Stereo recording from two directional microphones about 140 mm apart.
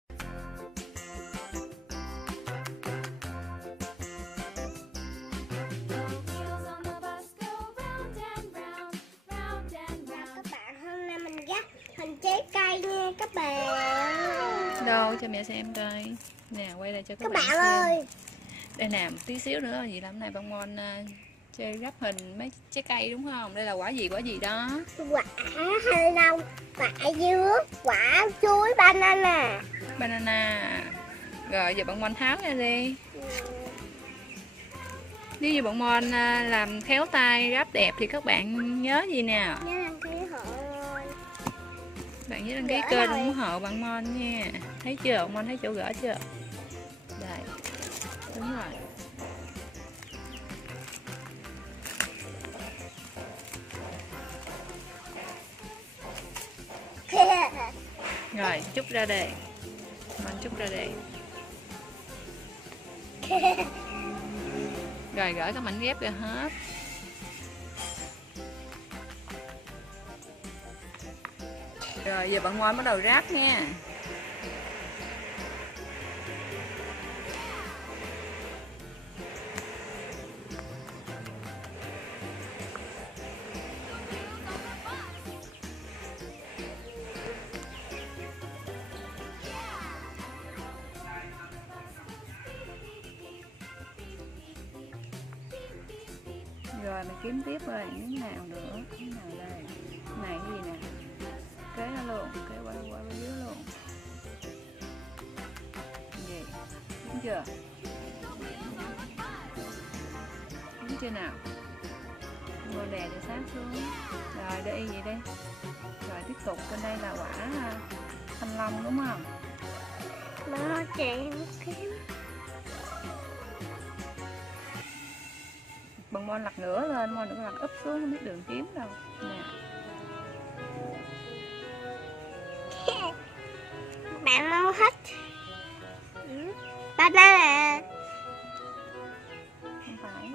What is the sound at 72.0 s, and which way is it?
Speech, 20° left (ahead or behind).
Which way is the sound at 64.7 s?
5° left (ahead or behind).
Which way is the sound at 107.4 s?
Centre (ahead or behind).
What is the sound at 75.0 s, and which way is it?
Music, centre (ahead or behind).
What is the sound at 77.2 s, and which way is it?
Music, centre (ahead or behind).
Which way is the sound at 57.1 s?
10° left (ahead or behind).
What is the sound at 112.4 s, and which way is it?
Speech, centre (ahead or behind).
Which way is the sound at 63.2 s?
Centre (ahead or behind).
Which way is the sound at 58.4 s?
5° right (ahead or behind).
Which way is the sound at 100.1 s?
10° right (ahead or behind).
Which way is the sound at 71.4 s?
5° left (ahead or behind).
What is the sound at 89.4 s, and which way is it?
Music, centre (ahead or behind).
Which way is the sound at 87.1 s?
Centre (ahead or behind).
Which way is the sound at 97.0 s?
5° right (ahead or behind).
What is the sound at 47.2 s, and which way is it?
Music, centre (ahead or behind).